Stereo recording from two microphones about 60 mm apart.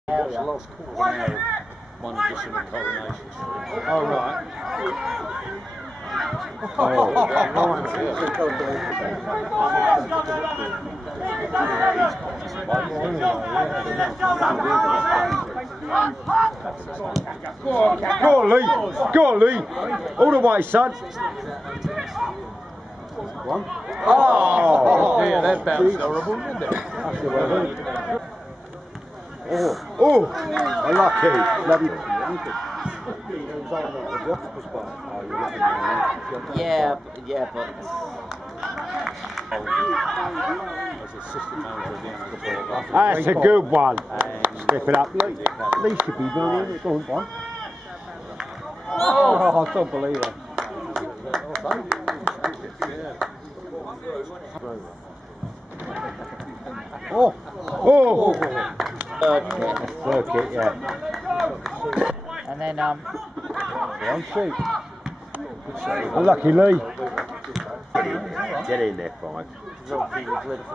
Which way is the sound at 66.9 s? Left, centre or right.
Centre.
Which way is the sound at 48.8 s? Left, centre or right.
Centre.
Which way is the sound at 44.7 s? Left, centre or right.
Right.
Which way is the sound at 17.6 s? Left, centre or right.
Centre.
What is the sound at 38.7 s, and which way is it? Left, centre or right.
Speech, centre.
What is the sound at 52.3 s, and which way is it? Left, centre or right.
Speech, centre.